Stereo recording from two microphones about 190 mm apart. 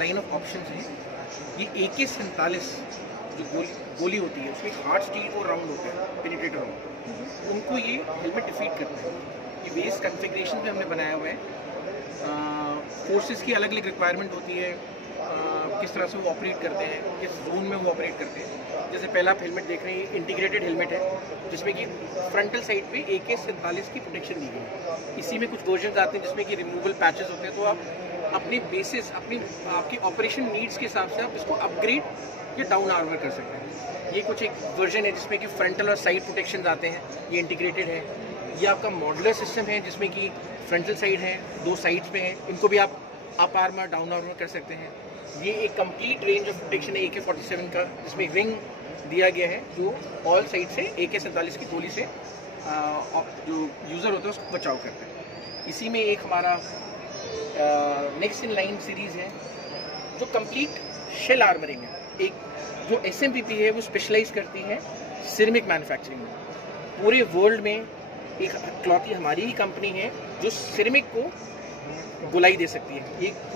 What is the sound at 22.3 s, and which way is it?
Speech, 65° left (ahead or behind).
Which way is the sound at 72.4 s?
50° left (ahead or behind).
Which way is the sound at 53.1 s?
70° left (ahead or behind).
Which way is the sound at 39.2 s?
65° left (ahead or behind).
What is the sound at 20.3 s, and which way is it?
Speech, 65° left (ahead or behind).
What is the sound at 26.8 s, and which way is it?
Speech, 65° left (ahead or behind).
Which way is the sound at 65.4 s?
50° left (ahead or behind).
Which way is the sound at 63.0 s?
55° left (ahead or behind).